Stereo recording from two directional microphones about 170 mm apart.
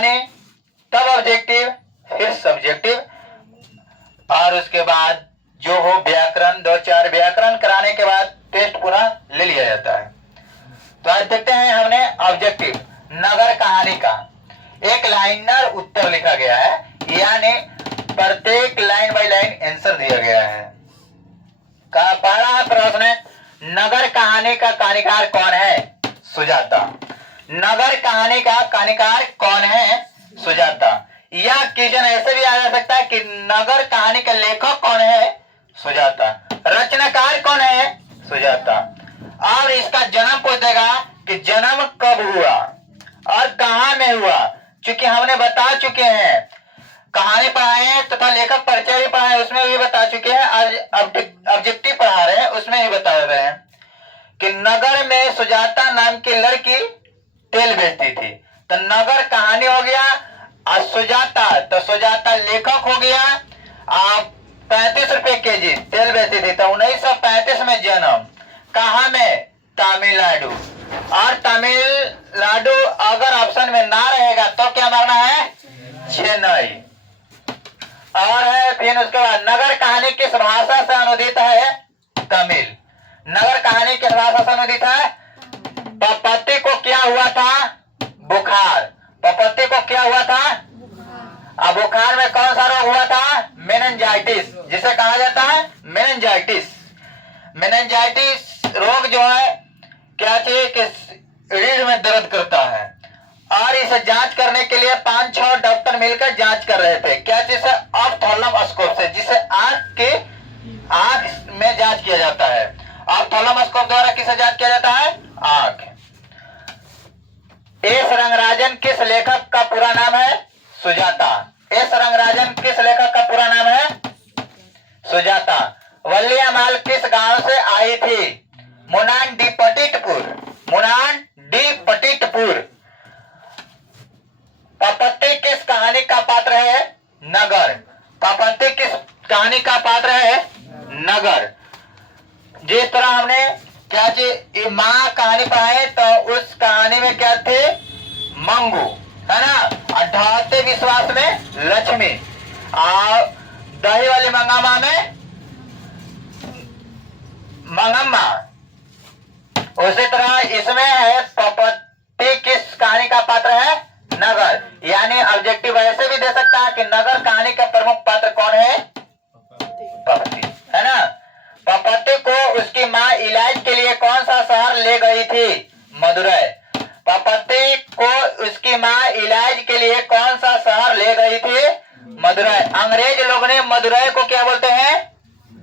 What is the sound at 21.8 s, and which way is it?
Speech, 20° left (ahead or behind).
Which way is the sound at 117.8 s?
10° left (ahead or behind).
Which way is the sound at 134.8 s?
10° left (ahead or behind).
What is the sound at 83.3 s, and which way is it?
A man's voice, 15° left (ahead or behind).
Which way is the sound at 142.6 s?
10° left (ahead or behind).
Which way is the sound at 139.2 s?
5° left (ahead or behind).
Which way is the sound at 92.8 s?
15° left (ahead or behind).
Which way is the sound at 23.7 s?
5° left (ahead or behind).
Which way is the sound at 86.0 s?
10° left (ahead or behind).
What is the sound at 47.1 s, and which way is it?
Speech, 20° left (ahead or behind).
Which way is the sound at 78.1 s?
15° left (ahead or behind).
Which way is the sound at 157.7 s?
10° left (ahead or behind).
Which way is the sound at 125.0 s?
10° left (ahead or behind).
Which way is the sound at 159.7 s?
10° left (ahead or behind).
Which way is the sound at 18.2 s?
10° left (ahead or behind).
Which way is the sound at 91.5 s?
10° left (ahead or behind).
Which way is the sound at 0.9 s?
10° left (ahead or behind).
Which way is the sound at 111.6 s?
15° left (ahead or behind).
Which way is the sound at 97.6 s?
20° left (ahead or behind).